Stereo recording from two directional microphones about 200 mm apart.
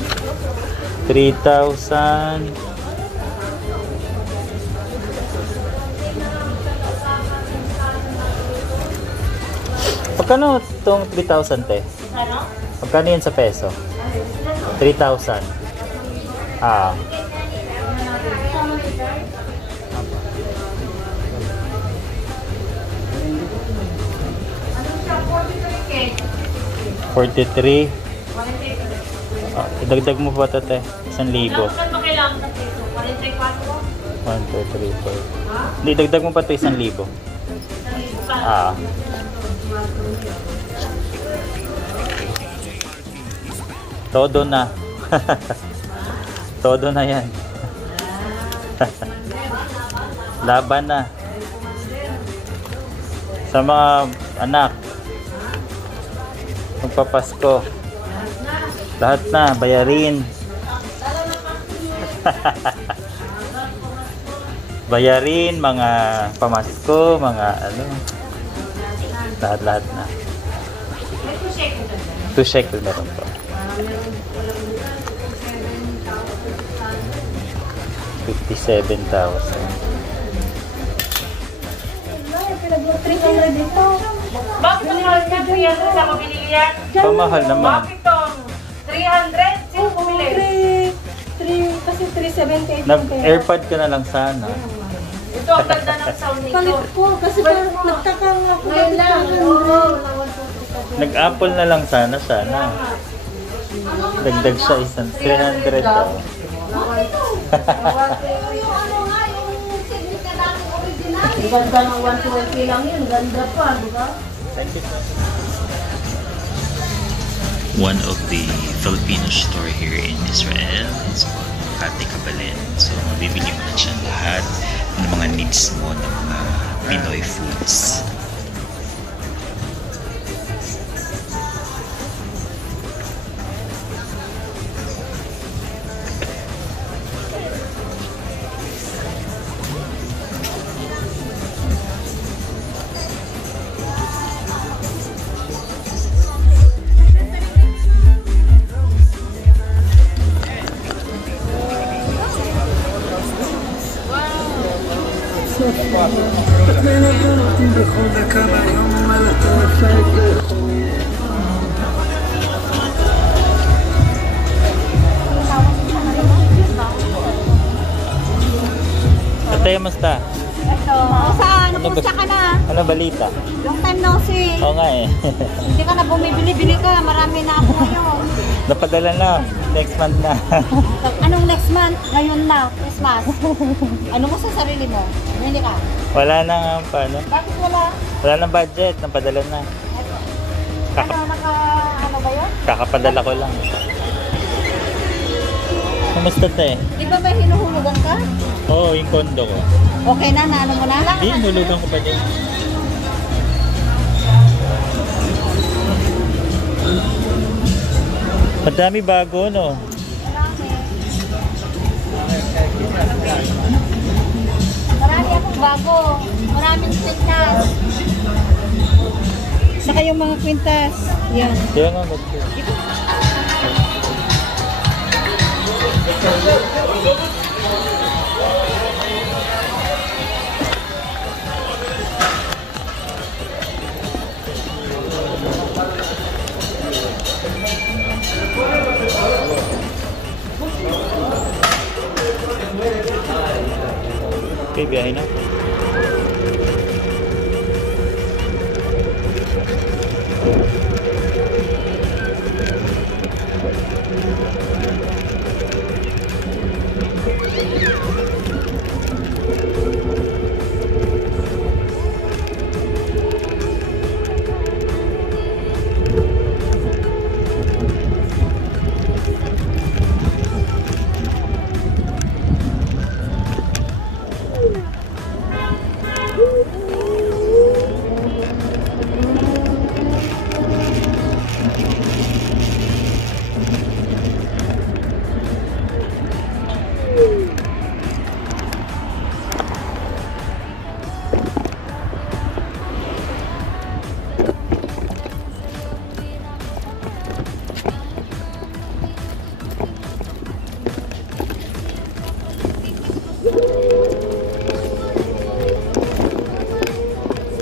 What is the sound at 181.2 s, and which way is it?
Speech, 30° left (ahead or behind).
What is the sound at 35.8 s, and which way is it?
Speech, centre (ahead or behind).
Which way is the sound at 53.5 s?
Centre (ahead or behind).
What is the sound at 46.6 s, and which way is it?
A man's voice, 5° left (ahead or behind).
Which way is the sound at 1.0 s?
Centre (ahead or behind).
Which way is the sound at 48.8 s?
5° left (ahead or behind).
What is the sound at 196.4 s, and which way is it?
Speech, 35° left (ahead or behind).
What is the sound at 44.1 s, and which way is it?
Speech, centre (ahead or behind).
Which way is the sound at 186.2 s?
10° left (ahead or behind).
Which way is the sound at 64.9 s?
5° left (ahead or behind).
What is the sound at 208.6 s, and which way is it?
Speech, 20° left (ahead or behind).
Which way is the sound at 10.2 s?
5° left (ahead or behind).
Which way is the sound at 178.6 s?
15° left (ahead or behind).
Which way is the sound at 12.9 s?
10° left (ahead or behind).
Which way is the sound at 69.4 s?
Centre (ahead or behind).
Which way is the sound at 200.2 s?
25° left (ahead or behind).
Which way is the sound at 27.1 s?
Centre (ahead or behind).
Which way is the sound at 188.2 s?
10° left (ahead or behind).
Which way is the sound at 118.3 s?
Centre (ahead or behind).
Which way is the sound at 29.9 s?
Centre (ahead or behind).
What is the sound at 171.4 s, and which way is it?
Speech, 25° left (ahead or behind).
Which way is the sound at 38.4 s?
5° left (ahead or behind).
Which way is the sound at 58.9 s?
5° right (ahead or behind).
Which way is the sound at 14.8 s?
10° left (ahead or behind).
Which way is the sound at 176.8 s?
25° left (ahead or behind).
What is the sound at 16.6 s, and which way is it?
Speech, 10° left (ahead or behind).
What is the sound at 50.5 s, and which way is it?
Speech, centre (ahead or behind).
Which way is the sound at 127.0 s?
Centre (ahead or behind).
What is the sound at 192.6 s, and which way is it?
Speech, 5° right (ahead or behind).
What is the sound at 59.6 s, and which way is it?
Speech, 20° right (ahead or behind).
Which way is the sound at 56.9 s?
Centre (ahead or behind).